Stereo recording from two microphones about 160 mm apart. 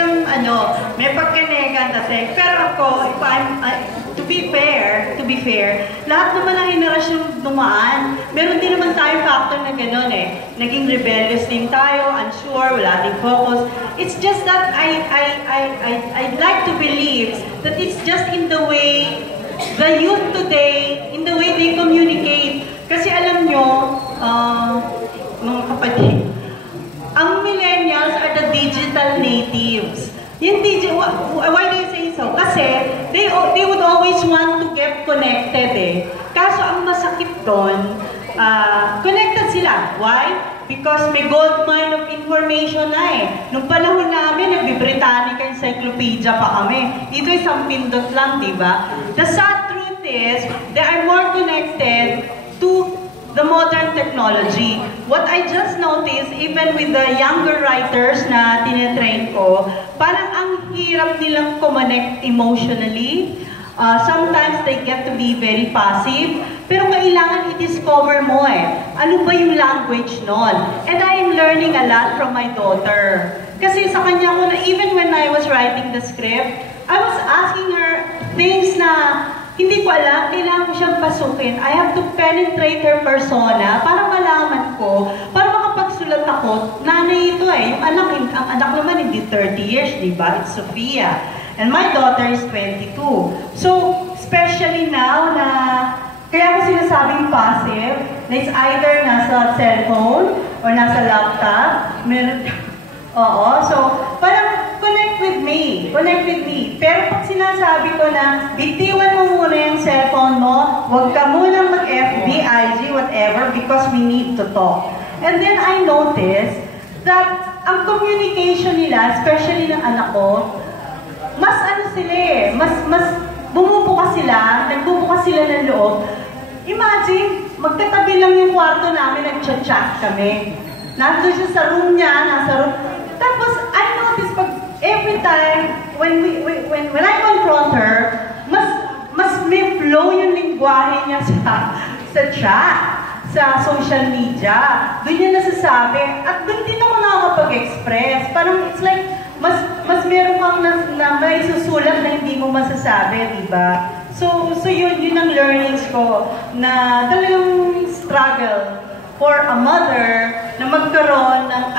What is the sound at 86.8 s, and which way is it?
A woman's voice, 35° right (ahead or behind).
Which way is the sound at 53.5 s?
35° right (ahead or behind).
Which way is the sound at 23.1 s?
35° right (ahead or behind).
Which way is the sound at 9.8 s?
30° right (ahead or behind).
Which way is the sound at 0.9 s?
35° right (ahead or behind).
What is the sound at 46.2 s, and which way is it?
A man's voice, 35° right (ahead or behind).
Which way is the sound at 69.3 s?
35° right (ahead or behind).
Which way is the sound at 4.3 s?
35° right (ahead or behind).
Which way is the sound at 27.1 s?
35° right (ahead or behind).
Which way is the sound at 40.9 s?
35° right (ahead or behind).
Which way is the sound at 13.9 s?
35° right (ahead or behind).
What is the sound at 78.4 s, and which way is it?
A woman's voice, 35° right (ahead or behind).